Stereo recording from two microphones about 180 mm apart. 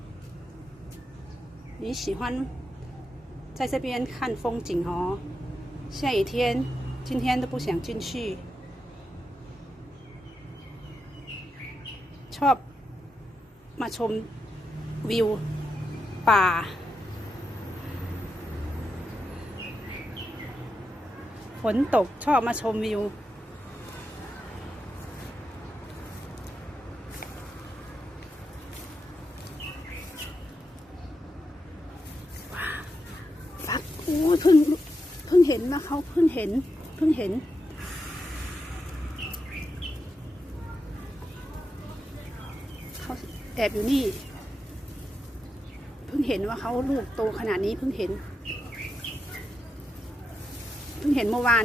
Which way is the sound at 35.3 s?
20° left (ahead or behind).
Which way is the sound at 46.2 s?
Centre (ahead or behind).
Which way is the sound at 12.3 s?
Centre (ahead or behind).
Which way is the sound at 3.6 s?
Centre (ahead or behind).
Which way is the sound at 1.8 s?
Centre (ahead or behind).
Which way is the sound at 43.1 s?
Centre (ahead or behind).